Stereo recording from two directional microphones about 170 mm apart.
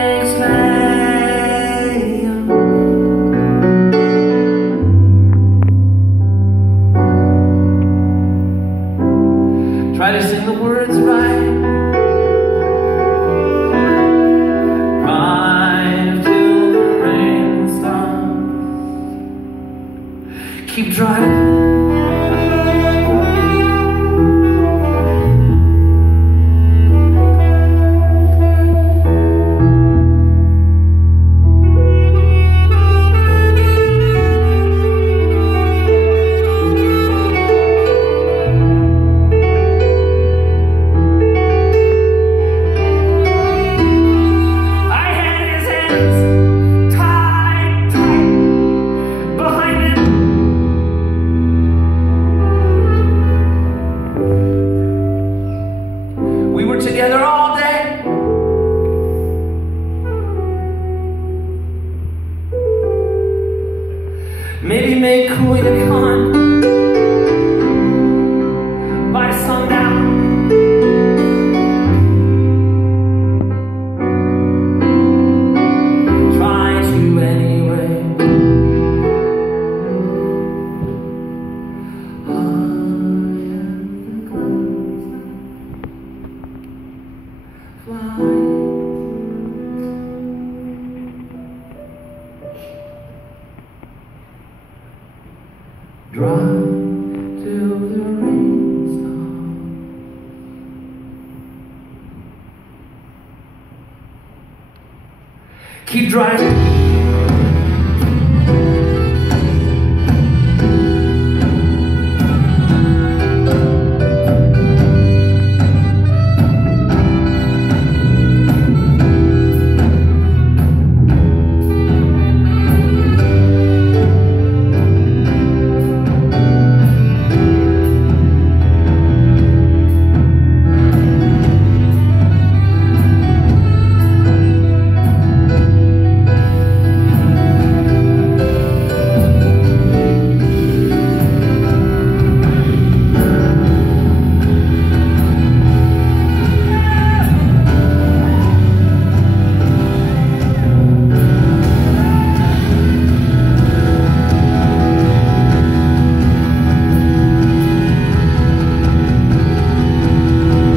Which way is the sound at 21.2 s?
10° left (ahead or behind).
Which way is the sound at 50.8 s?
10° left (ahead or behind).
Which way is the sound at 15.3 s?
30° left (ahead or behind).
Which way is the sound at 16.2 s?
10° left (ahead or behind).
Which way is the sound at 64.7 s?
15° left (ahead or behind).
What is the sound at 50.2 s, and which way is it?
Music, 35° left (ahead or behind).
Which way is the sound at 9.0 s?
10° left (ahead or behind).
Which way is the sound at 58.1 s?
15° left (ahead or behind).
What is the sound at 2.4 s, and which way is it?
Music, 20° left (ahead or behind).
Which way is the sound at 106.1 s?
10° left (ahead or behind).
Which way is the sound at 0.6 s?
25° left (ahead or behind).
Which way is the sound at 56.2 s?
10° left (ahead or behind).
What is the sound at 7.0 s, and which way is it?
Music, 20° left (ahead or behind).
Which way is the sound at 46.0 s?
15° left (ahead or behind).